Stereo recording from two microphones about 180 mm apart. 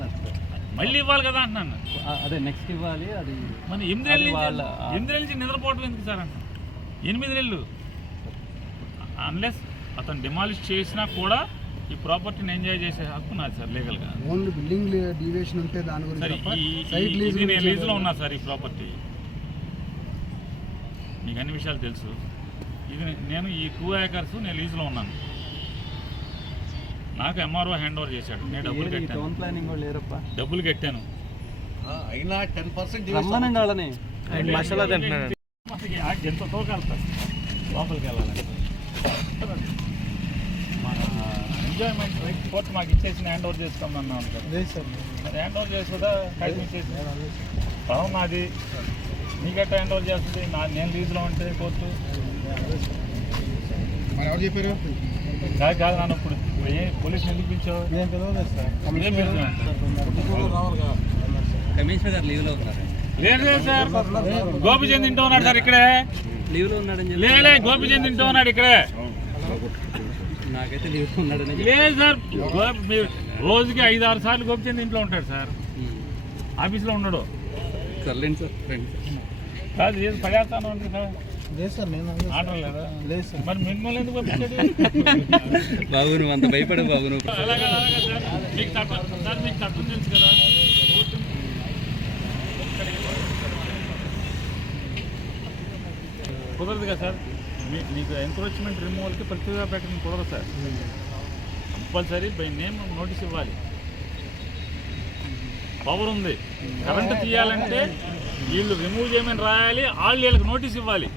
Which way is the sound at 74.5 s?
15° left (ahead or behind).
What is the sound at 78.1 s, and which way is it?
Speech, 70° right (ahead or behind).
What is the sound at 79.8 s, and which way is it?
Speech, 10° right (ahead or behind).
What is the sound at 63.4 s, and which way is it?
Speech, 15° right (ahead or behind).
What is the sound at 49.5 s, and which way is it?
Speech, 15° right (ahead or behind).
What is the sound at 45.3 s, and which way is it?
Speech, 15° right (ahead or behind).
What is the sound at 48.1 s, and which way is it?
Speech, 15° right (ahead or behind).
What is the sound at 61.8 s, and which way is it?
Speech, 90° right.